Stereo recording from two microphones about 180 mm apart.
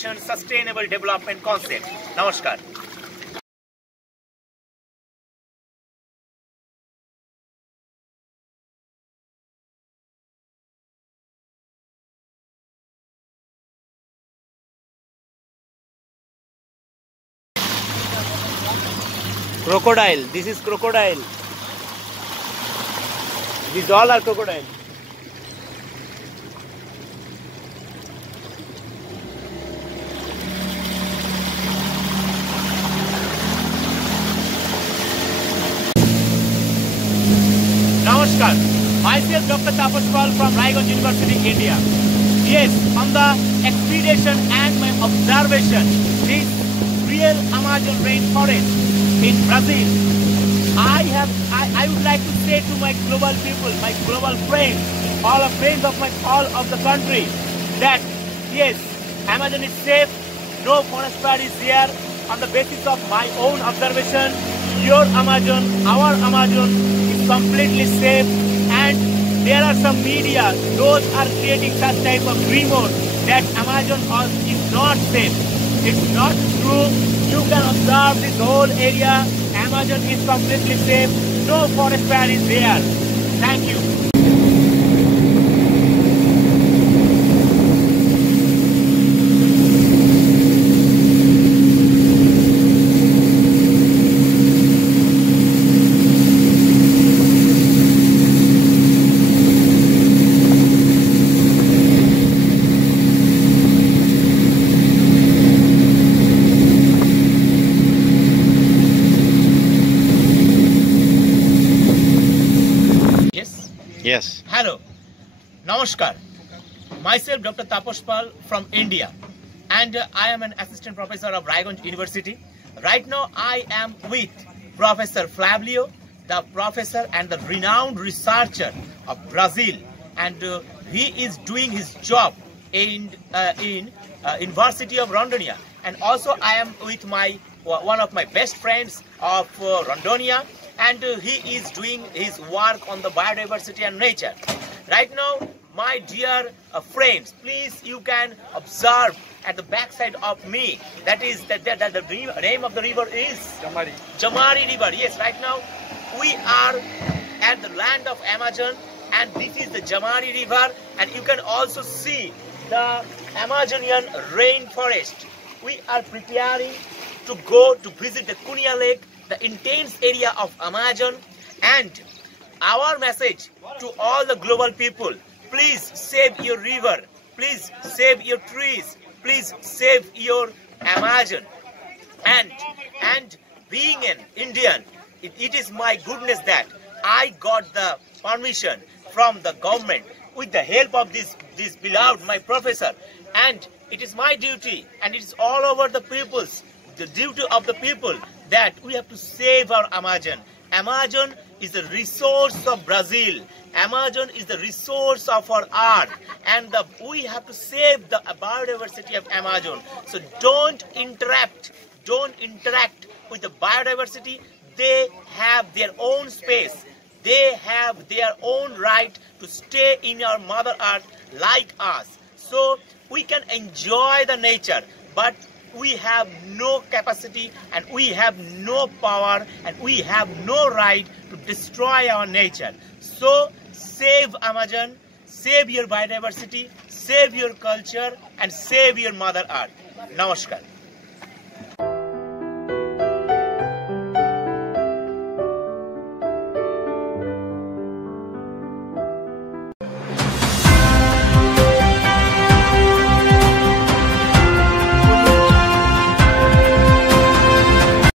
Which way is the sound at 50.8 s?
10° right (ahead or behind).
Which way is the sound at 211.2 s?
25° left (ahead or behind).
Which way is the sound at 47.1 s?
5° right (ahead or behind).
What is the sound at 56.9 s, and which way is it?
Speech, 10° right (ahead or behind).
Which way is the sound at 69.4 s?
Centre (ahead or behind).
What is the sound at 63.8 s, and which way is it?
Speech, 10° left (ahead or behind).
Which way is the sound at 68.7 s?
5° right (ahead or behind).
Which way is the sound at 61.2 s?
15° left (ahead or behind).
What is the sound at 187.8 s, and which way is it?
A man's voice, 20° left (ahead or behind).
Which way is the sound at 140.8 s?
20° left (ahead or behind).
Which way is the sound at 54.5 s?
10° right (ahead or behind).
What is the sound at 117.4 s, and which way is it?
A man's voice, 20° left (ahead or behind).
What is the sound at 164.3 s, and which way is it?
A man's voice, 25° left (ahead or behind).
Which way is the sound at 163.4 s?
25° left (ahead or behind).